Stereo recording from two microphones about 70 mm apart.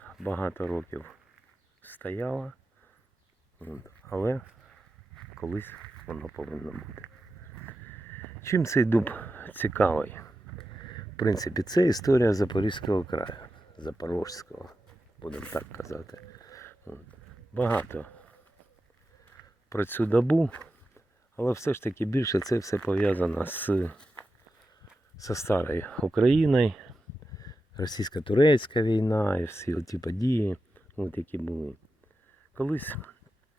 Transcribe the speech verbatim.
багато років стояла, але колись воно повинно бути. Чим цей дуб цікавий? В принципі, це історія Запорізького краю, Запорізького, будемо так казати. Багато про цю добу, але все ж таки більше це все пов'язано з, зі старою Україною, російсько-турецька війна і всі ті події, от, які були. Колись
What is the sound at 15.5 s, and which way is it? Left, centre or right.
Speech, left.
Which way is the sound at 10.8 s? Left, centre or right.
Left.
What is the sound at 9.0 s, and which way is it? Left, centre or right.
Speech, left.